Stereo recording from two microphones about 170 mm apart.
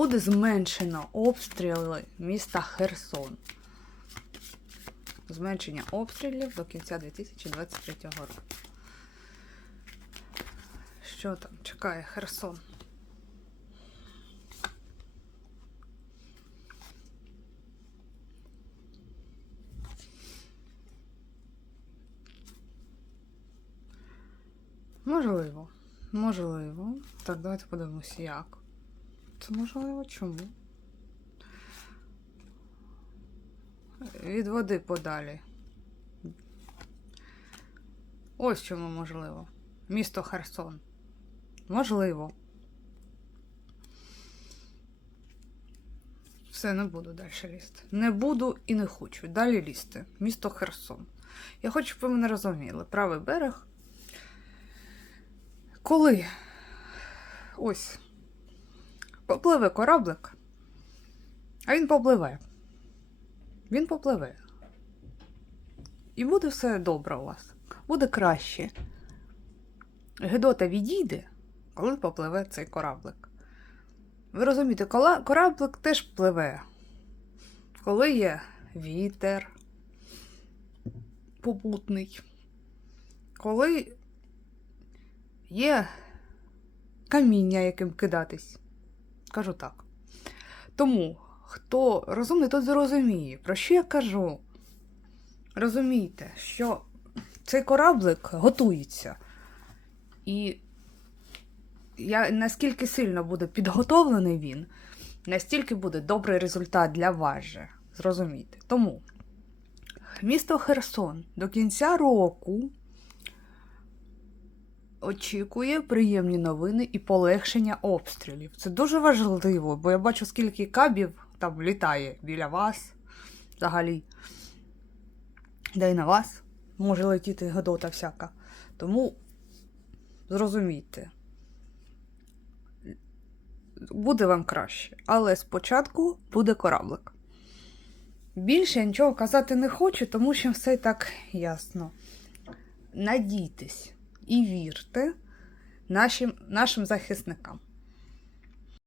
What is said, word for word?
Буде зменшено обстріли міста Херсон. Зменшення обстрілів до кінця дві тисячі двадцять третього року. Що там чекає Херсон? Можливо. Можливо. Так, давайте подивимося, як. Це можливо, чому? Від води подалі. Ось чому можливо. Місто Херсон. Можливо. Все, не буду далі лізти. Не буду і не хочу. Далі лізти. Місто Херсон. Я хочу, щоб ви мене розуміли. Правий берег. Коли ось попливе кораблик, а він попливе. Він попливе. І буде все добре у вас. Буде краще. Гедота відійде, коли попливе цей кораблик. Ви розумієте, кораблик теж пливе. Коли є вітер попутний. Коли є каміння, яким кидатись. Кажу так. Тому, хто розумний, той зрозуміє. Про що я кажу? Розумійте, що цей кораблик готується. І я, наскільки сильно буде підготовлений він, настільки буде добрий результат для вас же. Зрозумійте. Тому місто Херсон до кінця року очікує приємні новини і полегшення обстрілів. Це дуже важливо, бо я бачу, скільки кабів там літає біля вас, взагалі. Да й на вас може летіти гедота всяка. Тому зрозумійте, буде вам краще. Але спочатку буде кораблик. Більше я нічого казати не хочу, тому що все так ясно. Надійтесь і вірте нашим, нашим захисникам.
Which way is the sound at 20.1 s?
Centre (ahead or behind).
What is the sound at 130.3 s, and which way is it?
A woman's voice, 15° left (ahead or behind).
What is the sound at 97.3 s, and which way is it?
Speech, centre (ahead or behind).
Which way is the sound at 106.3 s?
5° left (ahead or behind).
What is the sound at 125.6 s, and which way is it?
Speech, 5° left (ahead or behind).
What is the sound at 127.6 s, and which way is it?
A woman's voice, 15° left (ahead or behind).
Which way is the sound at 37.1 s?
Centre (ahead or behind).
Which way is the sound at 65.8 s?
5° left (ahead or behind).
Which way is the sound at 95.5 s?
Centre (ahead or behind).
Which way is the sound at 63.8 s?
5° left (ahead or behind).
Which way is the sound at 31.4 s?
5° left (ahead or behind).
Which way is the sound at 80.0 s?
10° left (ahead or behind).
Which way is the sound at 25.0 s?
Centre (ahead or behind).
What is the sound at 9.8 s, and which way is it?
Scissors, 15° left (ahead or behind).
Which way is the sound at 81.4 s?
5° left (ahead or behind).